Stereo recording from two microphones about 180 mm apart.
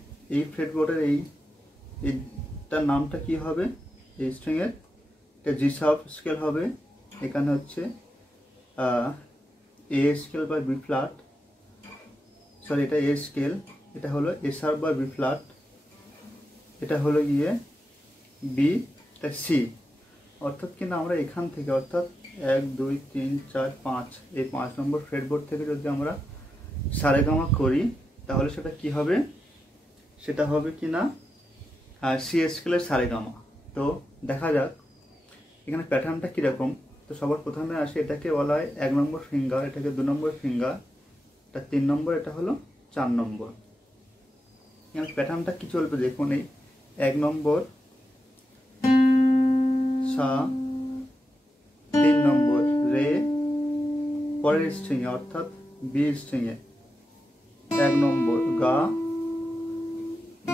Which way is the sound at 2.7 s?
10° left (ahead or behind).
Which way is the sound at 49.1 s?
45° left (ahead or behind).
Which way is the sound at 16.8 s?
10° left (ahead or behind).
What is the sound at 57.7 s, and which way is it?
Speech, 10° left (ahead or behind).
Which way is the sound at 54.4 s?
5° left (ahead or behind).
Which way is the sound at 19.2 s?
10° left (ahead or behind).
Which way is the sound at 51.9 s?
10° left (ahead or behind).